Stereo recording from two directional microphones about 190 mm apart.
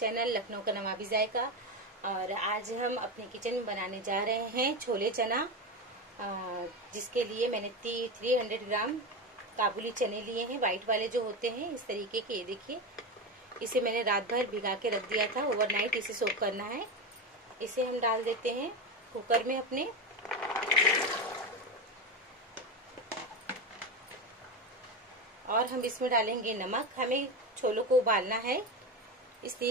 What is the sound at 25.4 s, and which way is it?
A woman's voice, 45° right (ahead or behind).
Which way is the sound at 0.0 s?
50° right (ahead or behind).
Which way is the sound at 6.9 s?
40° right (ahead or behind).